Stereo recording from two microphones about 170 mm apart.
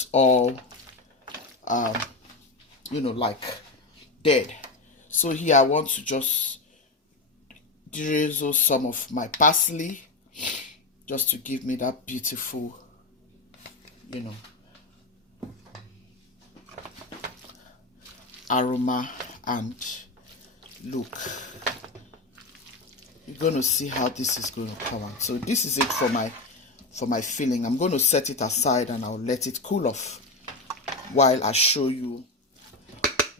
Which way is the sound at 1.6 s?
50° left (ahead or behind).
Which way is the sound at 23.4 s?
45° left (ahead or behind).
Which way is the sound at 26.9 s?
45° left (ahead or behind).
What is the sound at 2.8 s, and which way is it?
Speech, 35° left (ahead or behind).